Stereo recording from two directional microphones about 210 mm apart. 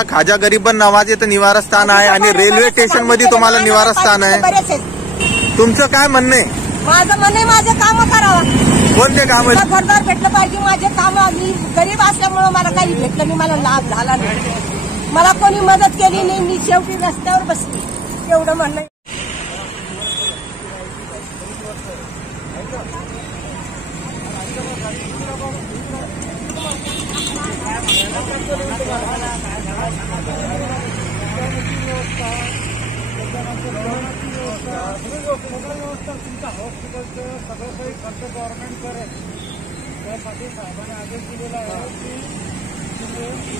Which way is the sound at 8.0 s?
15° left (ahead or behind).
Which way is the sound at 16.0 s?
Centre (ahead or behind).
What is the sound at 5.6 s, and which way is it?
Speech, 15° left (ahead or behind).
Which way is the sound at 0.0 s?
15° left (ahead or behind).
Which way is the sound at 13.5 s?
25° left (ahead or behind).